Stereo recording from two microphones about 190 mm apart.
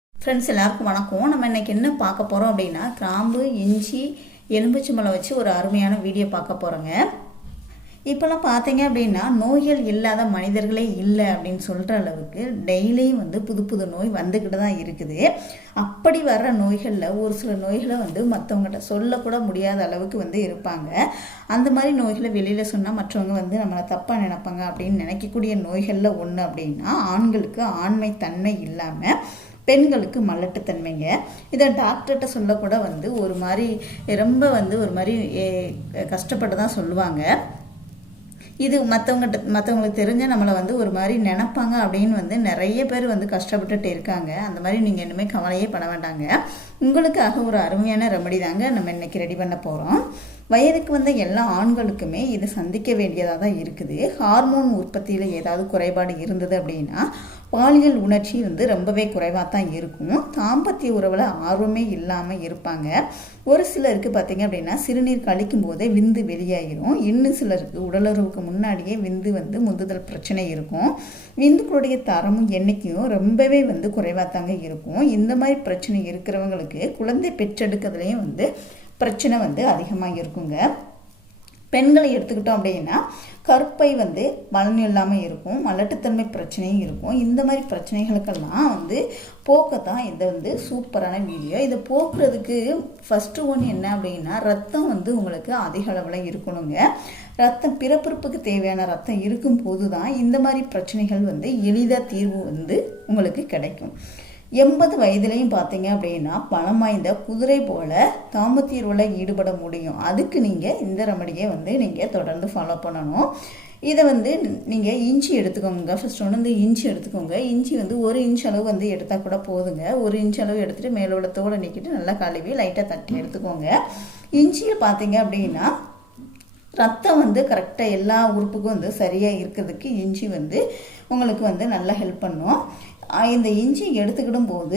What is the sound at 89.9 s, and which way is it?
A woman's voice, 55° left (ahead or behind).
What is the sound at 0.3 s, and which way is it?
A woman's voice, 50° left (ahead or behind).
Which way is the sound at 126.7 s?
55° left (ahead or behind).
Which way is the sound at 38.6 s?
55° left (ahead or behind).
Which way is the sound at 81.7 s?
55° left (ahead or behind).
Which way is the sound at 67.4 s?
50° left (ahead or behind).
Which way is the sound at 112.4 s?
55° left (ahead or behind).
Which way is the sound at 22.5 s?
50° left (ahead or behind).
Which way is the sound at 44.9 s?
55° left (ahead or behind).